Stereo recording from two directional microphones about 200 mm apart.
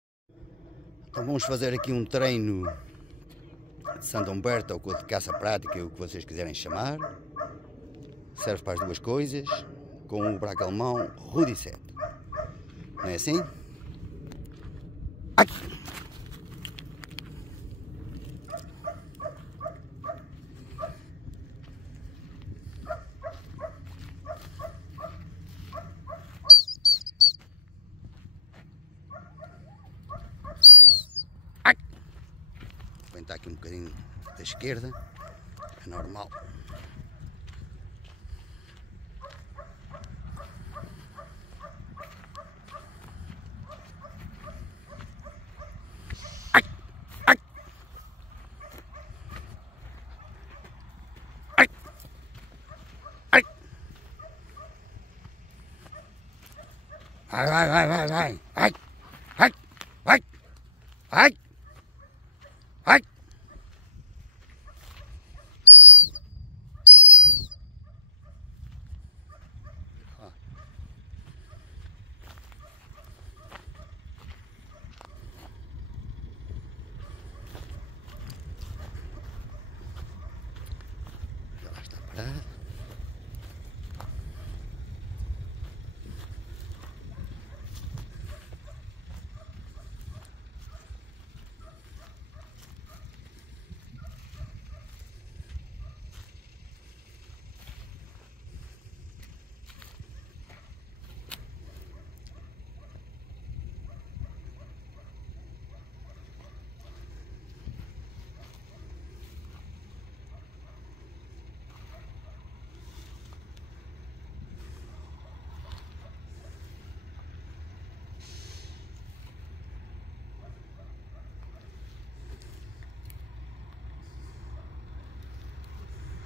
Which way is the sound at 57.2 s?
10° right (ahead or behind).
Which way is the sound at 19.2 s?
35° right (ahead or behind).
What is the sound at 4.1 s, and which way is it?
Speech, 5° right (ahead or behind).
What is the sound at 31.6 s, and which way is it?
Quack, 5° right (ahead or behind).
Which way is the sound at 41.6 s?
5° right (ahead or behind).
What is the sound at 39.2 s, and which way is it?
Bow-wow, 10° left (ahead or behind).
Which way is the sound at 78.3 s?
Centre (ahead or behind).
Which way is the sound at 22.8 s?
Centre (ahead or behind).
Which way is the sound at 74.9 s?
Centre (ahead or behind).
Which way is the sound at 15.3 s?
20° left (ahead or behind).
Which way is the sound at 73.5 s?
5° right (ahead or behind).